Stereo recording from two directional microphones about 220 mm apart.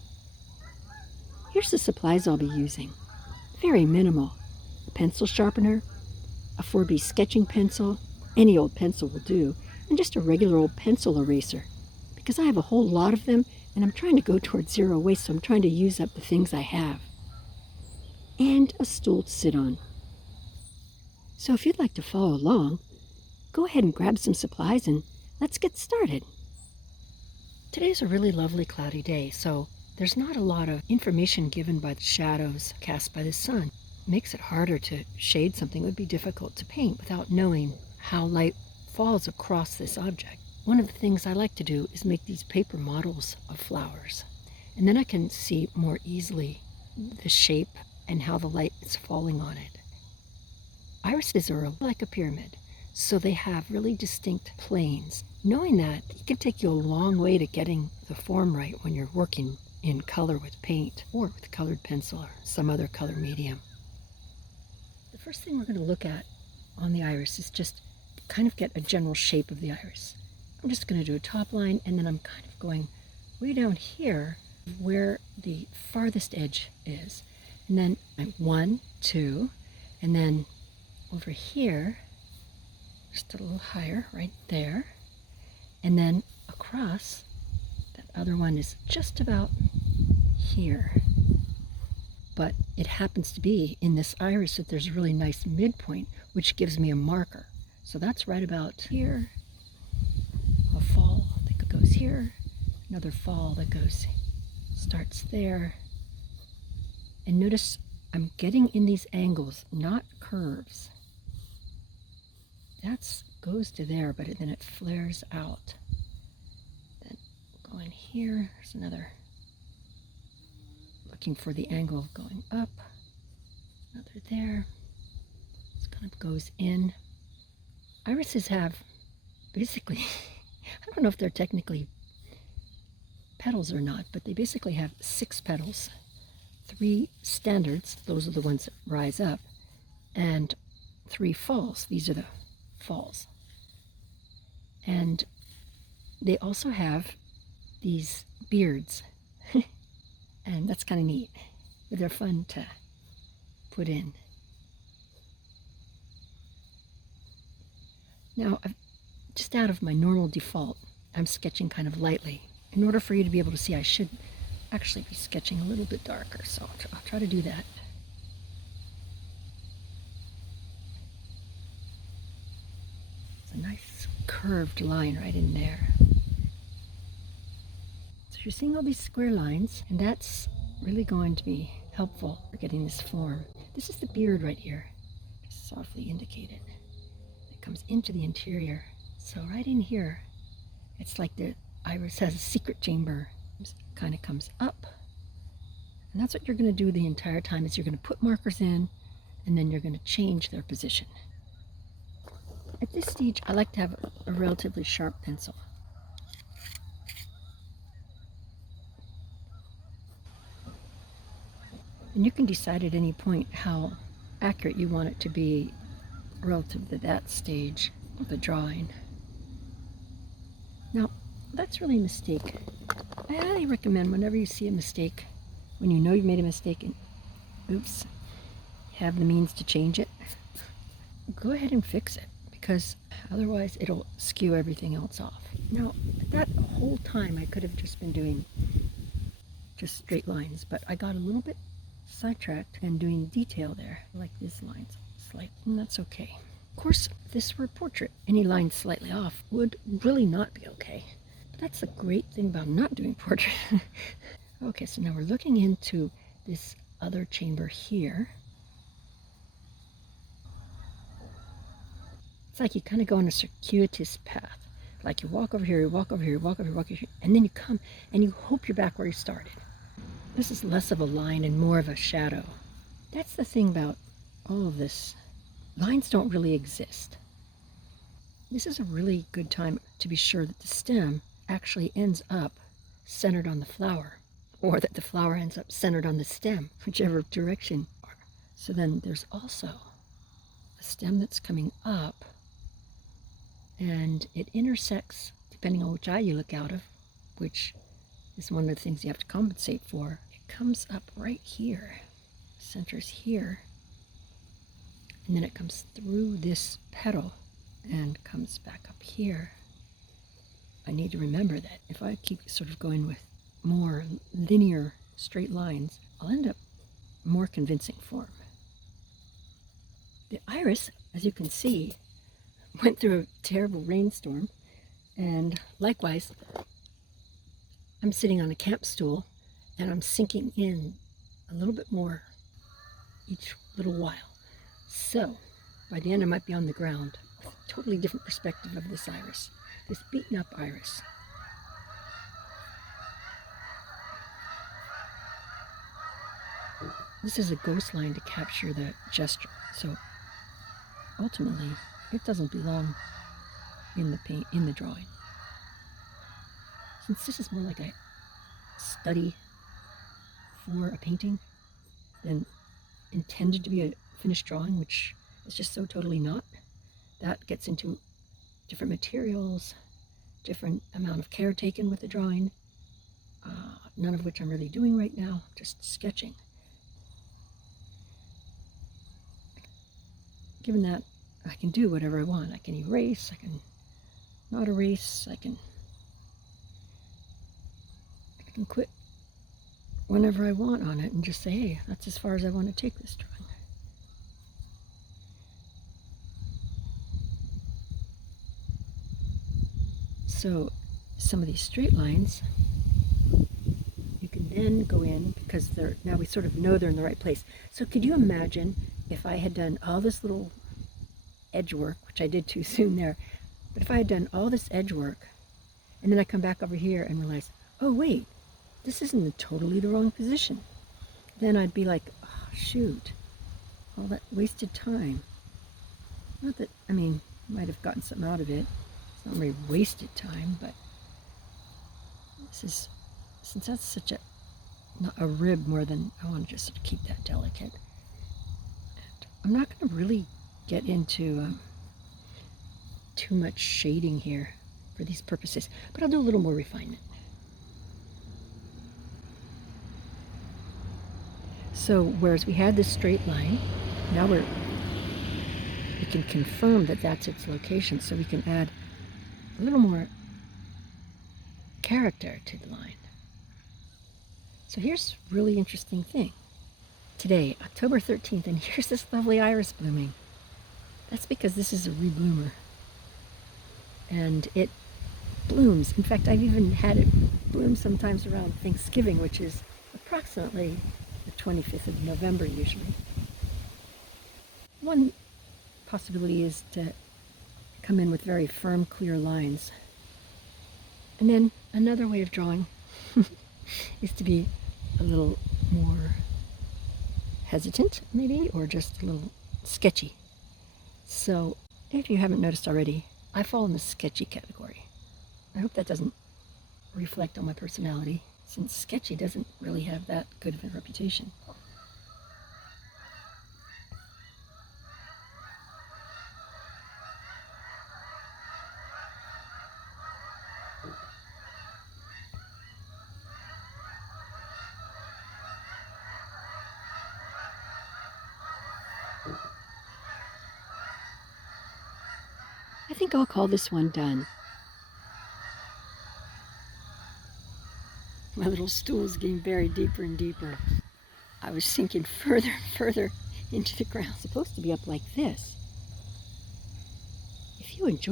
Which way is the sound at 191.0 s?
50° right (ahead or behind).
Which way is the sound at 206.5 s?
25° right (ahead or behind).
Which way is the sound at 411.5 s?
50° right (ahead or behind).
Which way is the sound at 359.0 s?
50° right (ahead or behind).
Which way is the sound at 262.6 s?
50° right (ahead or behind).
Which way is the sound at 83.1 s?
50° right (ahead or behind).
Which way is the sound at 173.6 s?
50° right (ahead or behind).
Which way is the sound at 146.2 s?
50° right (ahead or behind).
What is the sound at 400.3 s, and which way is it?
Speech, 55° right (ahead or behind).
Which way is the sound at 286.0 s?
50° right (ahead or behind).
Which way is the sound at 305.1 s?
55° right (ahead or behind).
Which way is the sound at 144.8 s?
55° right (ahead or behind).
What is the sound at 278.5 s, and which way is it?
Speech, 50° right (ahead or behind).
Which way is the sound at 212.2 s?
50° right (ahead or behind).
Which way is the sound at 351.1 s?
60° right (ahead or behind).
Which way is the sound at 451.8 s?
45° right (ahead or behind).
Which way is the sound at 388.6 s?
50° right (ahead or behind).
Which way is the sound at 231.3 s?
55° right (ahead or behind).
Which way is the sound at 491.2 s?
55° right (ahead or behind).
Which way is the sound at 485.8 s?
50° right (ahead or behind).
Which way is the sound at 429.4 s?
50° right (ahead or behind).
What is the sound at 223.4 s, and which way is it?
Speech, 50° right (ahead or behind).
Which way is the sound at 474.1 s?
55° right (ahead or behind).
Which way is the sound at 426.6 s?
50° right (ahead or behind).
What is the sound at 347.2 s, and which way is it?
Speech, 50° right (ahead or behind).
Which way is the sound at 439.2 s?
50° right (ahead or behind).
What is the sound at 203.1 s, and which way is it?
Speech, 45° right (ahead or behind).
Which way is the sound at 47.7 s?
45° left (ahead or behind).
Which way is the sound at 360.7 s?
55° right (ahead or behind).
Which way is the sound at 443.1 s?
50° right (ahead or behind).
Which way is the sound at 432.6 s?
50° right (ahead or behind).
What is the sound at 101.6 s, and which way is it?
Whispering, 55° right (ahead or behind).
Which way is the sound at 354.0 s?
55° right (ahead or behind).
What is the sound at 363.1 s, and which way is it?
Speech, 50° right (ahead or behind).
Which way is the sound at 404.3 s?
50° right (ahead or behind).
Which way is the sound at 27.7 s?
40° left (ahead or behind).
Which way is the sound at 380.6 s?
55° right (ahead or behind).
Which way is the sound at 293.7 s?
55° right (ahead or behind).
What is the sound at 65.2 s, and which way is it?
Speech, 45° right (ahead or behind).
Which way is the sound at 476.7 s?
55° right (ahead or behind).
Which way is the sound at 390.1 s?
55° right (ahead or behind).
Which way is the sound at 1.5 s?
5° left (ahead or behind).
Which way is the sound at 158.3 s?
50° right (ahead or behind).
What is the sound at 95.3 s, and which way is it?
Speech, 50° right (ahead or behind).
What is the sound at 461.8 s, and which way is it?
Speech, 50° right (ahead or behind).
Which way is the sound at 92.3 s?
50° right (ahead or behind).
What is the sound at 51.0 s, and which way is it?
Speech, 40° left (ahead or behind).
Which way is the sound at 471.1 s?
50° right (ahead or behind).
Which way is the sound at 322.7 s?
50° right (ahead or behind).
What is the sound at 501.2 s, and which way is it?
Speech, 50° right (ahead or behind).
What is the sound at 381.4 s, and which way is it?
Speech, 50° right (ahead or behind).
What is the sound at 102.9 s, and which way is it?
Speech, 50° right (ahead or behind).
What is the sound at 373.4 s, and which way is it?
Speech, 55° right (ahead or behind).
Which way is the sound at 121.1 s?
55° right (ahead or behind).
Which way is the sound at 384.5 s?
50° right (ahead or behind).